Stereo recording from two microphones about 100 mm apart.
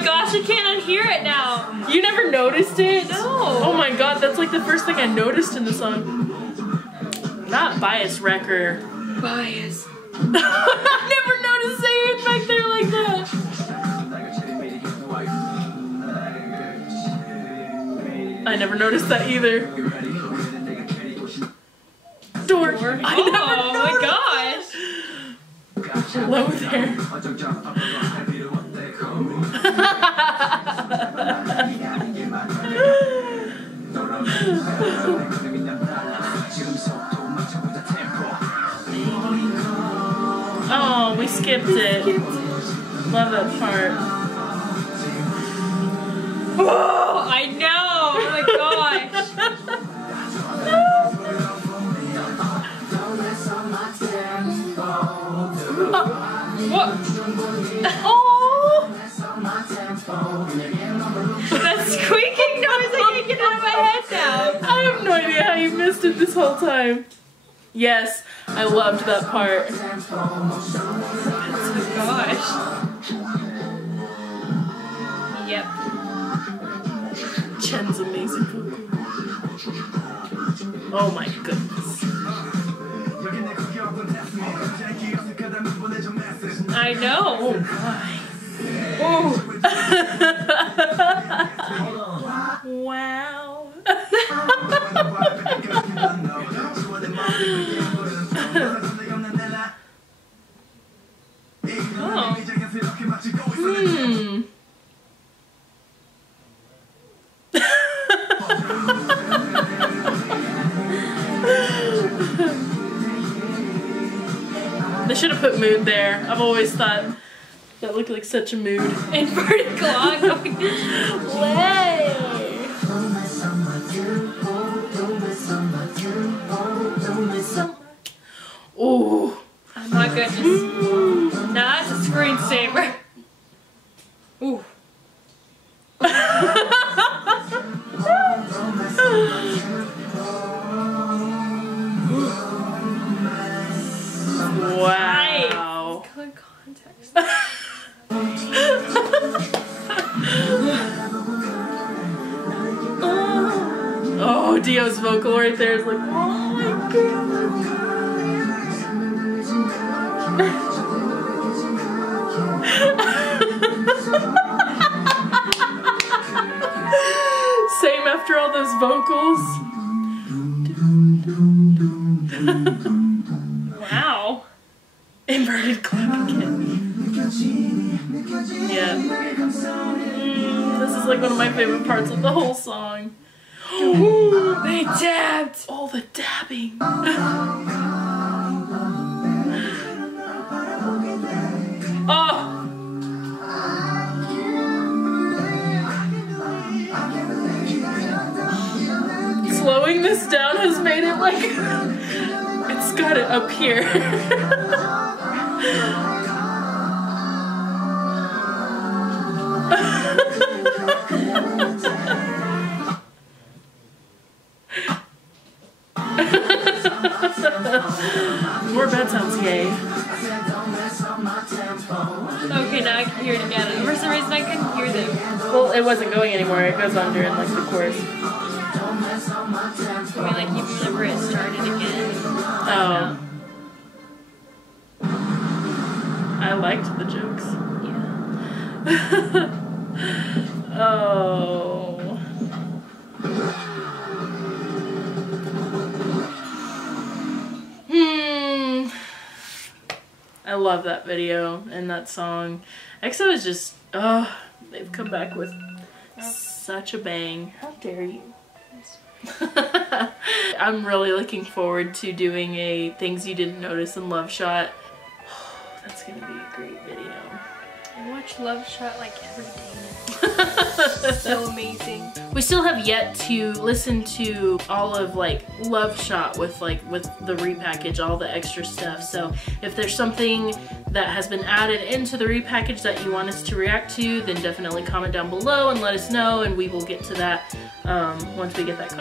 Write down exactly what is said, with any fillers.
Gosh, I can't unhear it now. You never noticed it? No. Oh my god, that's like the first thing I noticed in the song. Not Bias Wrecker. Bias. I never noticed saying it back there like that. I never noticed that either. Door. Door. I oh never noticed. My gosh. Hello there. Oh, we skipped it. Love that part. Oh, I know. Oh my gosh. uh, what? Oh. That squeaking noise, I can't get it out of my head now. I have no idea how you missed it this whole time. Yes, I loved that part. Oh gosh. Yep. Chen's amazing vocal. Oh my goodness. I know. Oh my. Oh. Wow. Oh. Hmm. They should have put mood there. I've always thought that looked like such a mood. Inverted clock going way. Ooh. Oh my goodness. Mm. Now that's a screensaver. Ooh. Wow. Good context. Oh, Dio's vocal right there is like, oh my god. Same after all those vocals. Wow. Inverted clock again. Yeah. Mm, this is like one of my favorite parts of the whole song. Ooh, they dabbed! All the dabbing. Oh! Slowing this down has made it like it's got it up here. More bad sounds, yay. Okay, now I can hear it again. For some reason I couldn't hear them. Well, it wasn't going anymore. It goes on during like the chorus. I mean, like even whenever it started again. Oh. I liked the jokes. Yeah. Oh. Hmm. I love that video and that song. X O is just, oh, they've come back with such a bang. How dare you? I'm really looking forward to doing a Things You Didn't Notice in Love Shot. Oh, that's gonna be a great video. I watch Love Shot like every day. So amazing. We still have yet to listen to all of like Love Shot with like with the repackage, all the extra stuff. So if there's something that has been added into the repackage that you want us to react to, then definitely comment down below and let us know, and we will get to that um, once we get that.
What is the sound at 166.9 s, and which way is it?
Music, 5° left (ahead or behind).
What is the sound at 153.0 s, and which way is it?
Music, 5° left (ahead or behind).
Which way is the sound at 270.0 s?
5° left (ahead or behind).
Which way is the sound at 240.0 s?
5° left (ahead or behind).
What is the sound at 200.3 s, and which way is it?
Speech, 5° left (ahead or behind).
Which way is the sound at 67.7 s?
5° left (ahead or behind).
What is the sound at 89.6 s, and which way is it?
Chuckle, 5° left (ahead or behind).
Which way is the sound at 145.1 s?
5° right (ahead or behind).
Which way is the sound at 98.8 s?
10° right (ahead or behind).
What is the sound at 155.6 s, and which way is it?
Music, 5° left (ahead or behind).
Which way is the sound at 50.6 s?
5° left (ahead or behind).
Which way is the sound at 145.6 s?
10° left (ahead or behind).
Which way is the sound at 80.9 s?
5° left (ahead or behind).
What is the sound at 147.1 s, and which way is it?
Laughter, 5° left (ahead or behind).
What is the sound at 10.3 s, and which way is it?
Speech, 5° left (ahead or behind).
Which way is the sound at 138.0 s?
Centre (ahead or behind).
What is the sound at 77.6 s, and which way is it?
Music, 5° left (ahead or behind).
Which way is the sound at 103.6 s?
5° left (ahead or behind).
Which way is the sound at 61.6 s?
5° right (ahead or behind).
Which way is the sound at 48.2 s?
Centre (ahead or behind).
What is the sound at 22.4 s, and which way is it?
A woman's voice, 5° left (ahead or behind).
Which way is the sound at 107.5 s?
5° left (ahead or behind).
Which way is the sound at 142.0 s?
5° right (ahead or behind).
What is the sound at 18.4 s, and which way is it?
Speech, 5° left (ahead or behind).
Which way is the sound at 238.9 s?
5° left (ahead or behind).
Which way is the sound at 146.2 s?
5° right (ahead or behind).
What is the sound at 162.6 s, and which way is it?
Chuckle, 5° left (ahead or behind).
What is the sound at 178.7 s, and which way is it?
Music, 5° left (ahead or behind).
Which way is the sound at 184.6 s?
5° right (ahead or behind).